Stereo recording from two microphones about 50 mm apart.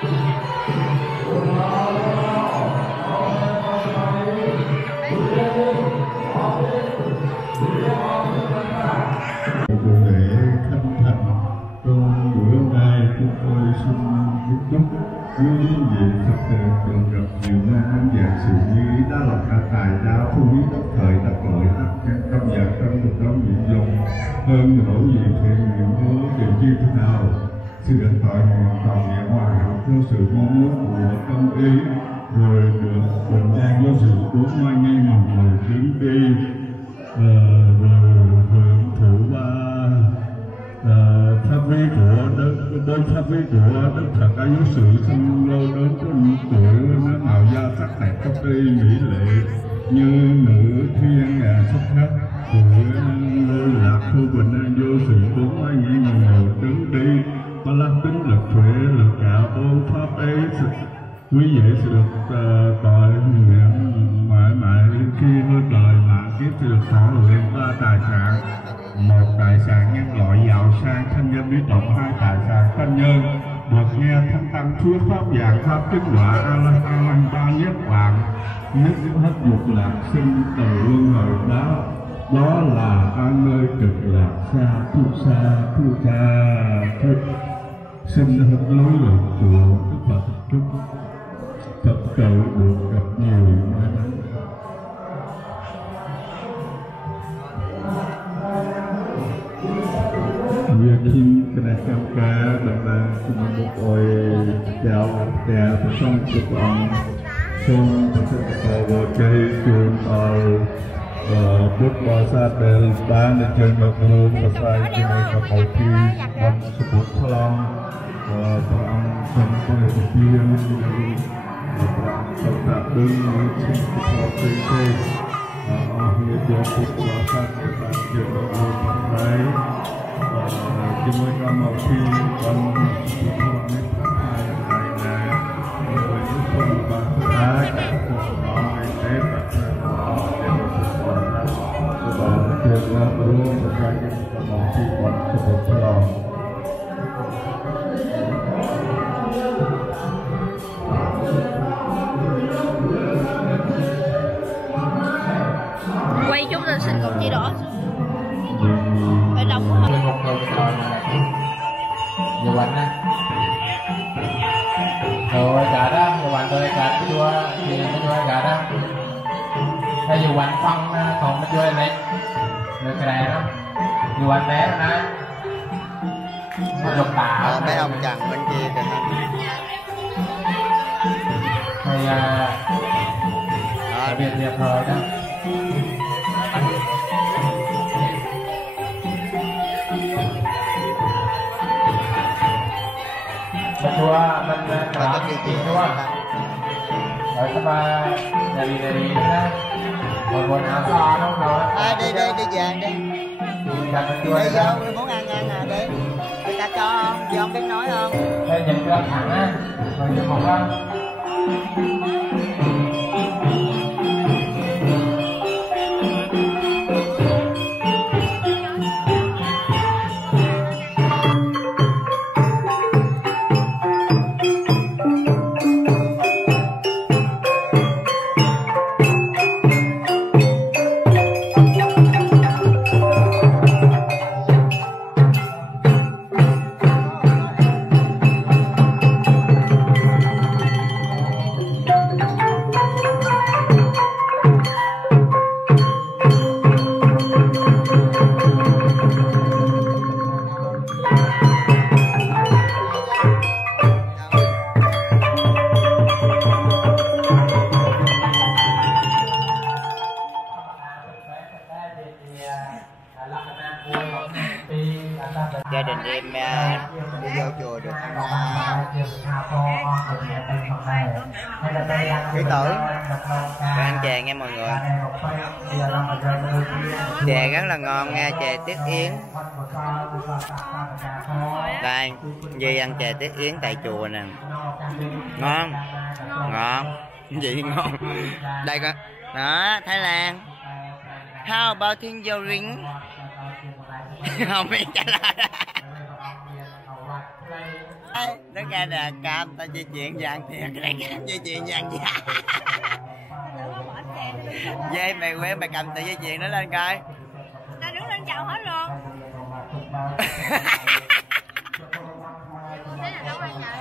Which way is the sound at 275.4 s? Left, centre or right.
Right.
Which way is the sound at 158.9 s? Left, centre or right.
Centre.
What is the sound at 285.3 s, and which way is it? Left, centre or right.
A man's voice, right.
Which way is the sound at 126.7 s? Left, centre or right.
Centre.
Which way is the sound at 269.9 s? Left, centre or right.
Right.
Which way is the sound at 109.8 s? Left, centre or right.
Centre.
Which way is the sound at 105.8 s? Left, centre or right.
Left.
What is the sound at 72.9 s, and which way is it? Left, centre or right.
Mantra, left.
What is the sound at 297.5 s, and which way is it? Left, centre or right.
A man's voice, centre.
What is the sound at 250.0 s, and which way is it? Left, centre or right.
Music, centre.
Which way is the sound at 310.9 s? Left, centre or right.
Centre.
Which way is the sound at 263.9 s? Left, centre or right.
Centre.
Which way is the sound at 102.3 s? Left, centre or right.
Centre.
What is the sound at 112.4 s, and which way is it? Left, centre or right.
A man's voice, left.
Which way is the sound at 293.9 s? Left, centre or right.
Centre.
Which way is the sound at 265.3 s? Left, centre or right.
Centre.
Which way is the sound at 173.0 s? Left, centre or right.
Centre.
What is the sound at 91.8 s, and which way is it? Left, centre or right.
Music, centre.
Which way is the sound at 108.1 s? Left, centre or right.
Centre.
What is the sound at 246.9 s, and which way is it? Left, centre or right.
Music, centre.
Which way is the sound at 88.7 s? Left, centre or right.
Centre.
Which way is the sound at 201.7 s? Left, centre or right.
Centre.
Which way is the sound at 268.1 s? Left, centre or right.
Centre.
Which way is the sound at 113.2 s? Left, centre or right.
Left.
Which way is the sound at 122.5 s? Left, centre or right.
Centre.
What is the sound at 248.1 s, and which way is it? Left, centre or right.
Music, right.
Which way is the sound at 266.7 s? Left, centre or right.
Centre.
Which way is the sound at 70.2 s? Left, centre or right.
Centre.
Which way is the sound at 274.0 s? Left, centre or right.
Centre.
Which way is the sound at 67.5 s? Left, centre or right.
Left.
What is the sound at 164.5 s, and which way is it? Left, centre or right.
Music, centre.